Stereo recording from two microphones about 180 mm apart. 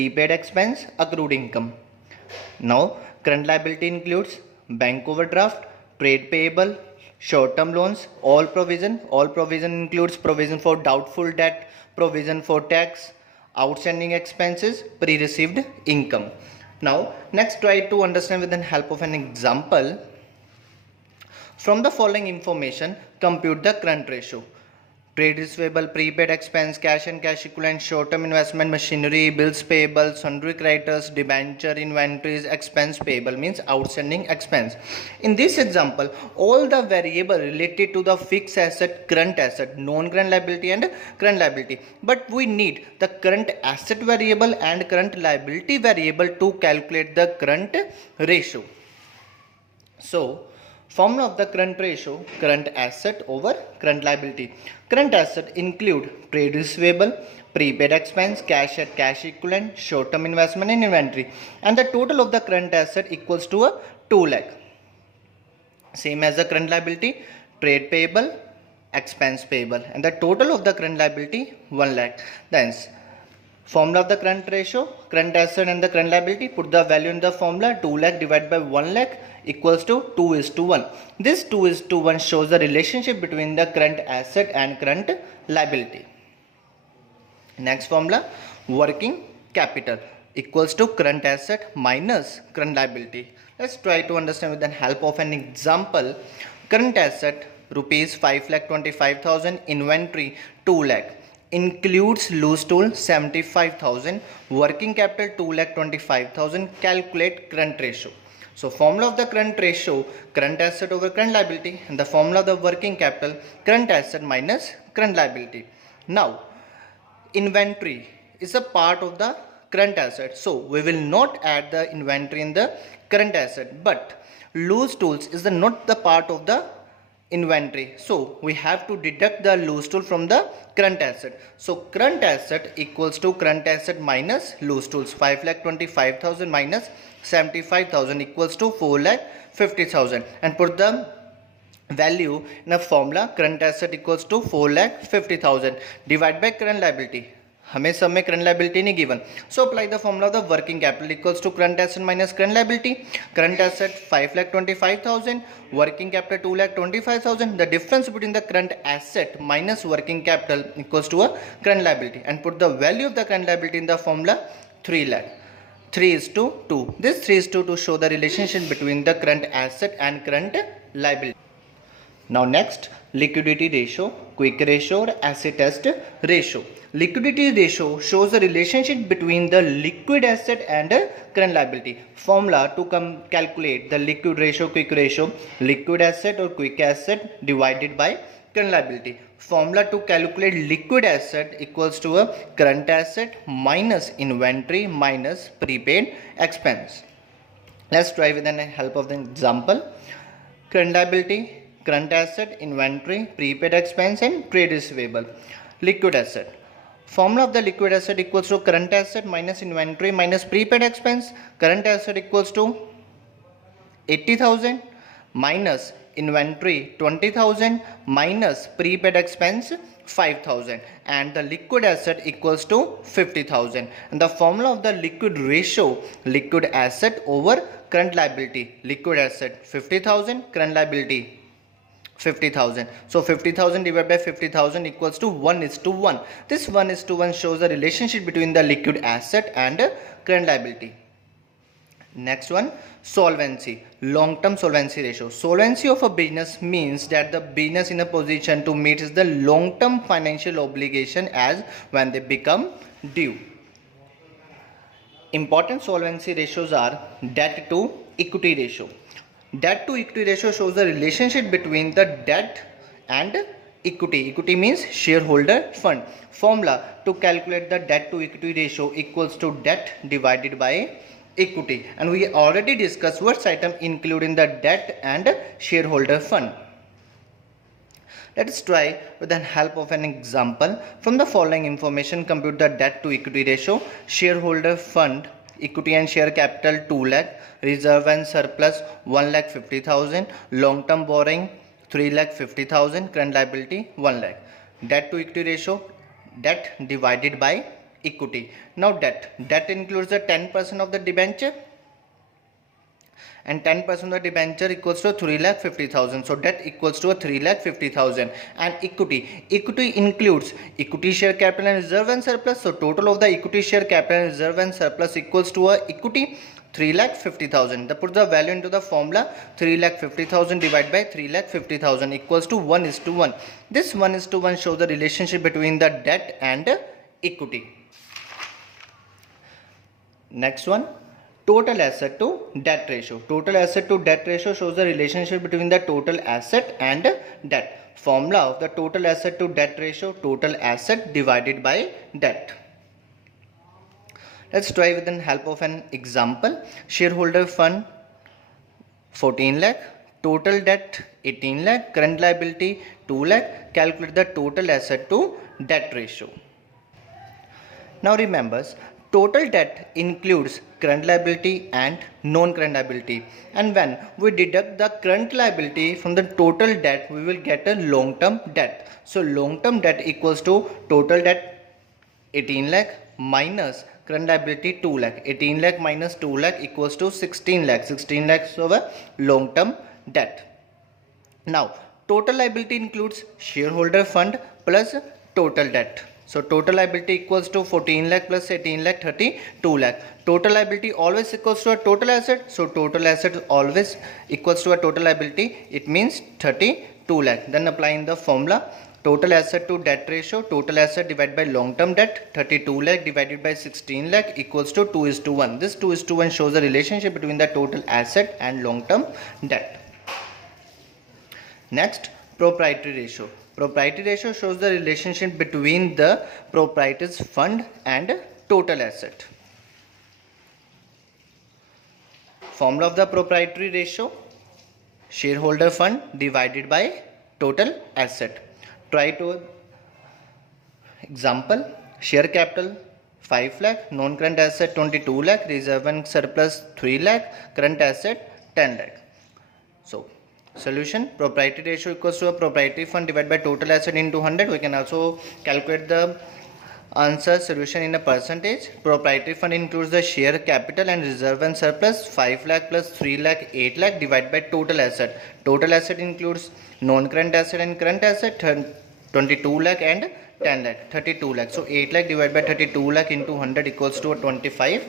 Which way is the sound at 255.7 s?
40° right (ahead or behind).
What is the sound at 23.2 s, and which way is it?
A man's voice, 55° right (ahead or behind).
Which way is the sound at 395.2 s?
60° right (ahead or behind).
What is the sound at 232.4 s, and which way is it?
Speech, 60° right (ahead or behind).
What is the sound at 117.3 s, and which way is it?
Speech, 60° right (ahead or behind).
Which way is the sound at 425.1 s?
60° right (ahead or behind).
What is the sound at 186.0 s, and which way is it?
A man's voice, 45° right (ahead or behind).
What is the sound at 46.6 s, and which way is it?
A man's voice, 60° right (ahead or behind).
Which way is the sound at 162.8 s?
60° right (ahead or behind).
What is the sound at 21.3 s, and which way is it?
Speech, 55° right (ahead or behind).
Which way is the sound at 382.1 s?
55° right (ahead or behind).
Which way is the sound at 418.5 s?
60° right (ahead or behind).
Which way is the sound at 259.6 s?
55° right (ahead or behind).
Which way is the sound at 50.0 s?
45° right (ahead or behind).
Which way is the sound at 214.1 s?
55° right (ahead or behind).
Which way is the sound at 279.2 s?
60° right (ahead or behind).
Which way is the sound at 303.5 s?
60° right (ahead or behind).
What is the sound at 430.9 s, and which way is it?
A man's voice, 45° right (ahead or behind).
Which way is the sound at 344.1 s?
55° right (ahead or behind).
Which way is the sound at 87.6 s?
50° right (ahead or behind).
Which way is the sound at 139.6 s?
60° right (ahead or behind).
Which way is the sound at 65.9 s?
45° right (ahead or behind).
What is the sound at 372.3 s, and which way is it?
Speech, 55° right (ahead or behind).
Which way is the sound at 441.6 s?
60° right (ahead or behind).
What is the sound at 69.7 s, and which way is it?
Speech, 50° right (ahead or behind).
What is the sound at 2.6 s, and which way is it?
Speech, 50° right (ahead or behind).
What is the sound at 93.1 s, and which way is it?
A man's voice, 60° right (ahead or behind).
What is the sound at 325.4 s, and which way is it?
A man's voice, 60° right (ahead or behind).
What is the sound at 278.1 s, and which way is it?
Speech, 50° right (ahead or behind).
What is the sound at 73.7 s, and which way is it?
A man's voice, 40° right (ahead or behind).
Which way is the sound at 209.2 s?
50° right (ahead or behind).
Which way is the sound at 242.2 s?
55° right (ahead or behind).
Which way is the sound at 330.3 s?
40° right (ahead or behind).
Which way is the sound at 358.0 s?
55° right (ahead or behind).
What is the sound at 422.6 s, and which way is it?
A man's voice, 55° right (ahead or behind).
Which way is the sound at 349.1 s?
60° right (ahead or behind).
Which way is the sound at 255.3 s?
40° right (ahead or behind).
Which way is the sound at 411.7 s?
50° right (ahead or behind).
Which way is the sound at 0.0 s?
45° right (ahead or behind).